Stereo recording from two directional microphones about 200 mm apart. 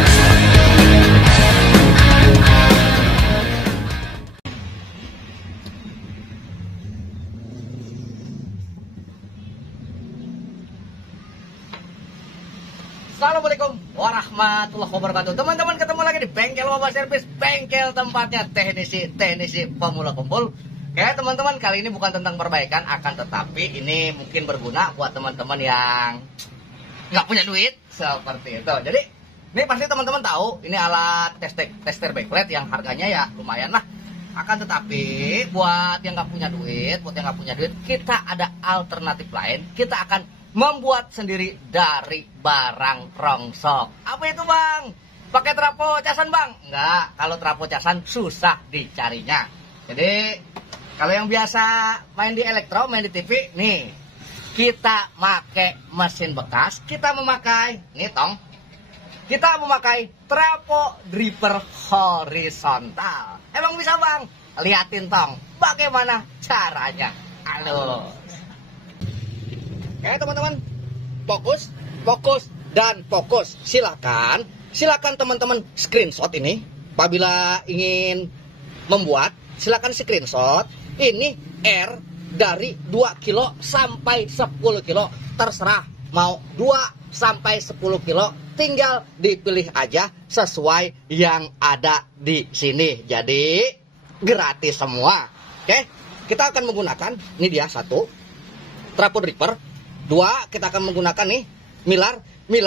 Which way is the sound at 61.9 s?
15° right (ahead or behind).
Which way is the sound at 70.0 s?
25° right (ahead or behind).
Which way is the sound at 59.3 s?
15° right (ahead or behind).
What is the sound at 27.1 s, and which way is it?
Speech, 5° right (ahead or behind).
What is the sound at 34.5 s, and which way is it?
A woman's voice, 5° right (ahead or behind).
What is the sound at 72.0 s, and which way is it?
A man's voice, 30° right (ahead or behind).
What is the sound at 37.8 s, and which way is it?
A woman's voice, 10° right (ahead or behind).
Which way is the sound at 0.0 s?
Centre (ahead or behind).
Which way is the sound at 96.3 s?
30° right (ahead or behind).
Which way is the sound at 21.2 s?
5° right (ahead or behind).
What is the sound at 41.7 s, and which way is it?
Speech, 10° right (ahead or behind).